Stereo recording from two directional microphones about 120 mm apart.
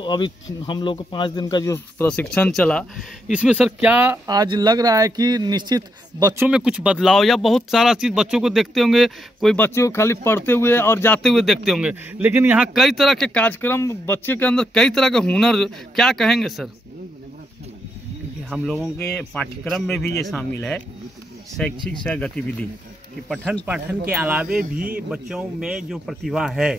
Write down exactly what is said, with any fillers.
अभी हम लोग को पाँच दिन का जो प्रशिक्षण चला, इसमें सर क्या आज लग रहा है कि निश्चित बच्चों में कुछ बदलाव, या बहुत सारा चीज़ बच्चों को देखते होंगे, कोई बच्चे को खाली पढ़ते हुए और जाते हुए देखते होंगे, लेकिन यहाँ कई तरह के कार्यक्रम, बच्चे के अंदर कई तरह के हुनर, क्या कहेंगे सर? हम लोगों के पाठ्यक्रम में भी ये शामिल है शैक्षिक गतिविधि कि पठन पाठन के अलावे भी बच्चों में जो प्रतिभा है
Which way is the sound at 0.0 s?
40° left (ahead or behind).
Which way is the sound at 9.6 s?
20° left (ahead or behind).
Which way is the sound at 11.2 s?
Centre (ahead or behind).